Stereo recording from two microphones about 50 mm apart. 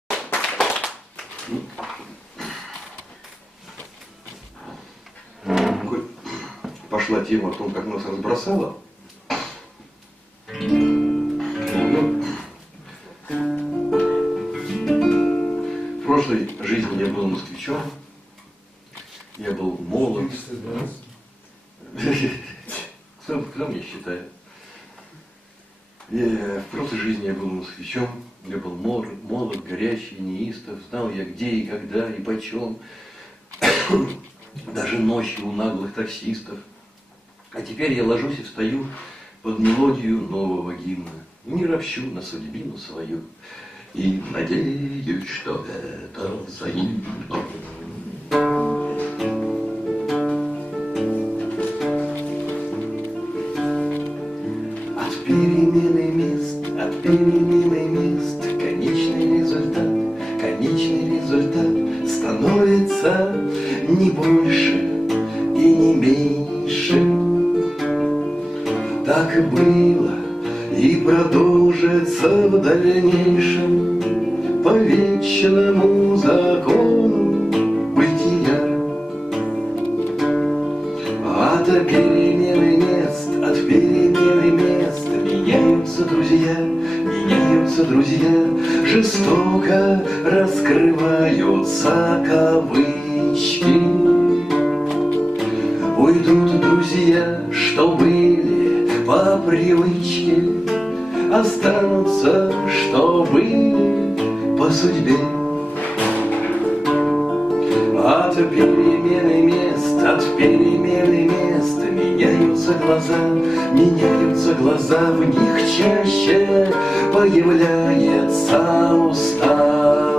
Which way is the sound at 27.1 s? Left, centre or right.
Centre.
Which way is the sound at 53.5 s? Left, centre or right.
Centre.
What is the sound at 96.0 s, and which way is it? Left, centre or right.
Music, centre.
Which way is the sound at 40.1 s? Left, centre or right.
Centre.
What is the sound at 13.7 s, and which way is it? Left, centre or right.
Music, centre.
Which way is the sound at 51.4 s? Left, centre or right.
Left.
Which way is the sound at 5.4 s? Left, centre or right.
Centre.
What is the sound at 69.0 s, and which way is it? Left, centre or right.
Music, centre.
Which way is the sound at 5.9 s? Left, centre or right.
Centre.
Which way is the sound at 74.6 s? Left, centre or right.
Centre.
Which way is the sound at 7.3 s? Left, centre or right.
Centre.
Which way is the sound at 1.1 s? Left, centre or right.
Left.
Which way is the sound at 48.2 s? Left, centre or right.
Centre.